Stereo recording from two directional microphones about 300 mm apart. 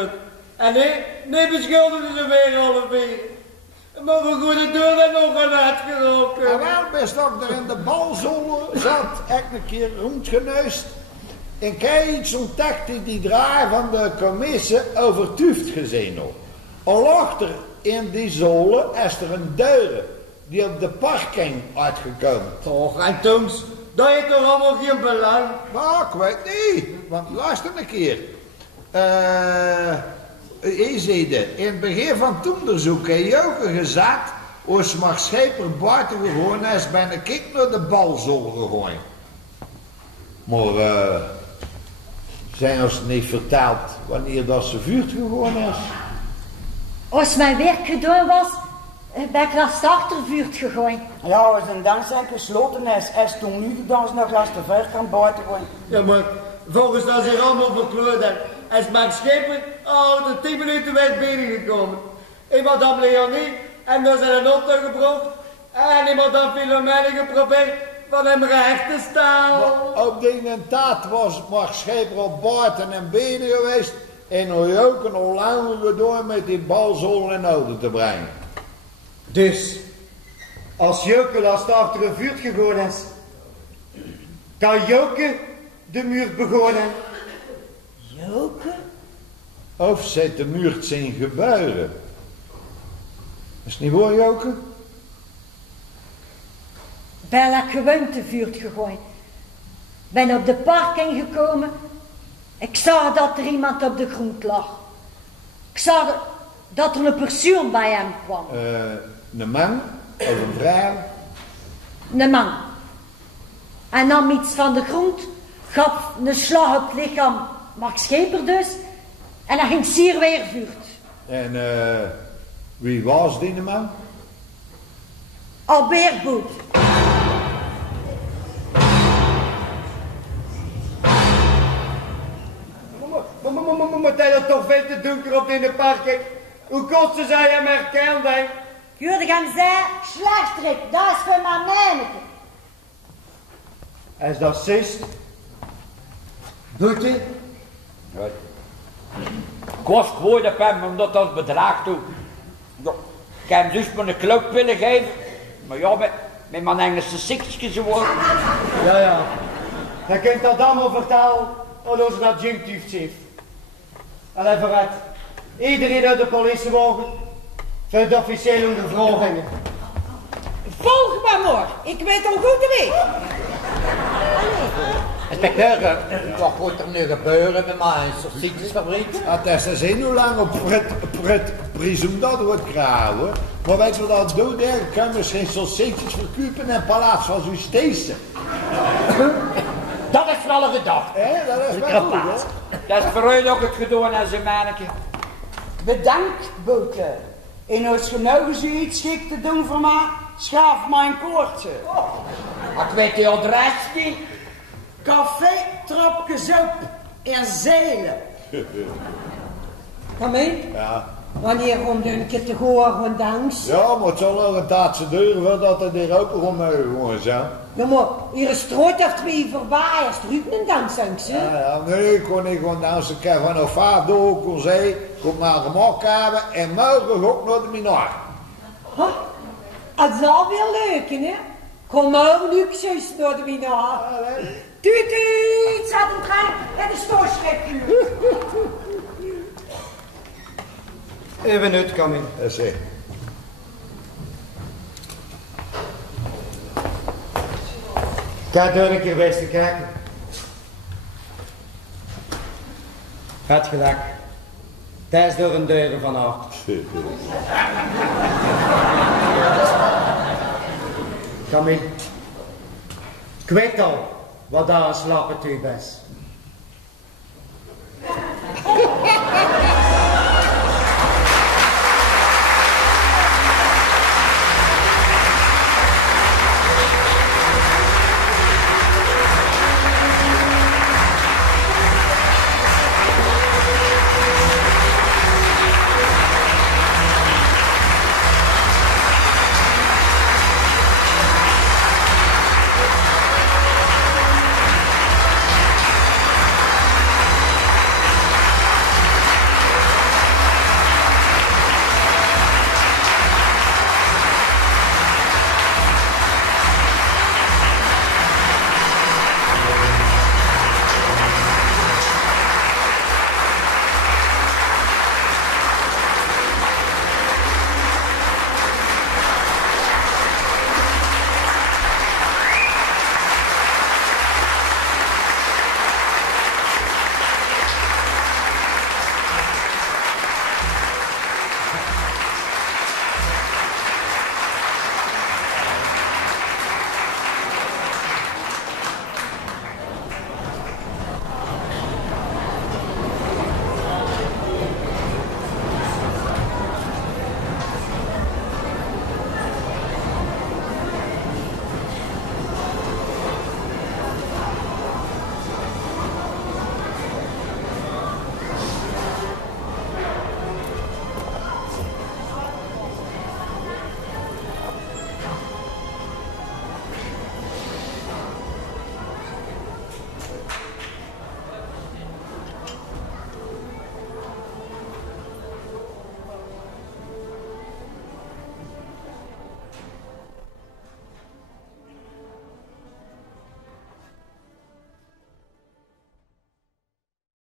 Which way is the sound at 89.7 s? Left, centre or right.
Left.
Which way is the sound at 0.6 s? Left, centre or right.
Right.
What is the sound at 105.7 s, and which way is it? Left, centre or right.
A woman's voice, centre.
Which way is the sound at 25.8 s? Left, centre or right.
Left.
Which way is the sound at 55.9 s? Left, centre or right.
Right.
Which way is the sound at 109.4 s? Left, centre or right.
Left.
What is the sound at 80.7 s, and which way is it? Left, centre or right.
A man's voice, right.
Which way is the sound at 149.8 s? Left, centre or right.
Centre.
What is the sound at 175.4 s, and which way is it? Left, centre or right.
Speech, centre.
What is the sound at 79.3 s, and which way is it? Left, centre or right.
A man's voice, right.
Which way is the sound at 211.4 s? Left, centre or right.
Centre.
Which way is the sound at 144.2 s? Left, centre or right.
Right.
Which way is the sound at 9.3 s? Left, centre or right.
Left.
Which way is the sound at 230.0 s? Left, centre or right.
Right.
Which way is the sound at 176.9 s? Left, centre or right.
Centre.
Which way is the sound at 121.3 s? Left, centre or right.
Left.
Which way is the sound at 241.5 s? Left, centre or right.
Left.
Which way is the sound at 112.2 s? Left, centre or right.
Centre.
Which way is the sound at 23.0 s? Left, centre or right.
Right.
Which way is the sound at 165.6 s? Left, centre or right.
Right.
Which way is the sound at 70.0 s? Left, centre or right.
Left.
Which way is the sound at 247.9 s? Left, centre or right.
Centre.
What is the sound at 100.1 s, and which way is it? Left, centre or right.
A woman's voice, centre.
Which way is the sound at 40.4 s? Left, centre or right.
Left.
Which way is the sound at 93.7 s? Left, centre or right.
Left.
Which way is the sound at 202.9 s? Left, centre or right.
Centre.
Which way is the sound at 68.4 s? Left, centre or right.
Right.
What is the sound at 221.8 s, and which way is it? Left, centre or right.
A man's voice, left.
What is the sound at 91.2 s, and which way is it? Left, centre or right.
Speech, left.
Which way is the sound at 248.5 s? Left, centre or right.
Centre.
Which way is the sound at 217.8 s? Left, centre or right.
Centre.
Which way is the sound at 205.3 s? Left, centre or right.
Right.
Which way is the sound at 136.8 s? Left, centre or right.
Right.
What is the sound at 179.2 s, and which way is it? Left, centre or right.
A man's voice, left.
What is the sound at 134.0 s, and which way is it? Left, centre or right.
A man's voice, right.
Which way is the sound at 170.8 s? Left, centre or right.
Right.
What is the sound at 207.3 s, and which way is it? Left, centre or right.
A woman's voice, right.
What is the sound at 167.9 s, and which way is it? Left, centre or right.
A woman's voice, right.